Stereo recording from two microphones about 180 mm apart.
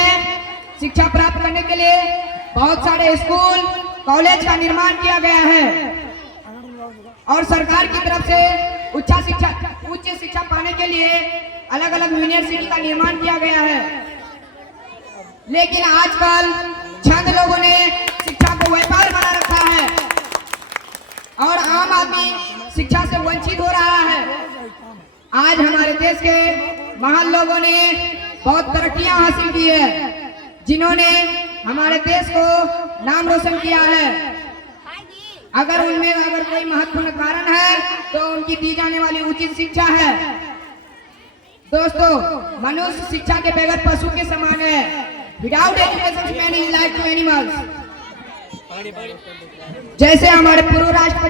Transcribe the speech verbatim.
शिक्षा प्राप्त करने के लिए बहुत सारे स्कूल कॉलेज का निर्माण किया गया है और सरकार की तरफ से उच्च शिक्षा उच्च शिक्षा पाने के लिए अलग अलग यूनिवर्सिटी का निर्माण किया गया है। लेकिन आजकल चंद लोगों ने शिक्षा को व्यापार बना रखा है और आम आदमी शिक्षा से वंचित हो रहा है। आज हमारे देश के महान लोगों ने बहुत तरक्कियां हासिल की है, जिन्होंने हमारे देश को नाम रोशन किया है। अगर उनमें अगर कोई महत्वपूर्ण कारण है तो उनकी दी जाने वाली उचित शिक्षा है। दोस्तों, मनुष्य शिक्षा के बगैर पशु के समान है। Without education man is like to animals. जैसे हमारे पूर्व राष्ट्रपति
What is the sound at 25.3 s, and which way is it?
A man's voice, 20° left (ahead or behind).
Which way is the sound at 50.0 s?
20° left (ahead or behind).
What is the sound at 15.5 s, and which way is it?
A man's voice, 15° left (ahead or behind).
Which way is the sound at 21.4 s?
20° left (ahead or behind).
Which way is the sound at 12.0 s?
25° right (ahead or behind).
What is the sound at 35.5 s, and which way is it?
A man's voice, 20° left (ahead or behind).